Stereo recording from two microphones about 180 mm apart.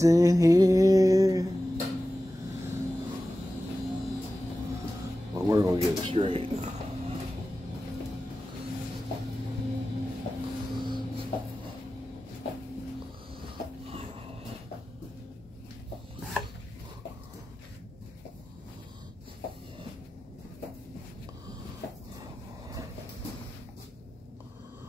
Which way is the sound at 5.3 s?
15° right (ahead or behind).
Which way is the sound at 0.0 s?
20° right (ahead or behind).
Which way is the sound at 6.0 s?
30° right (ahead or behind).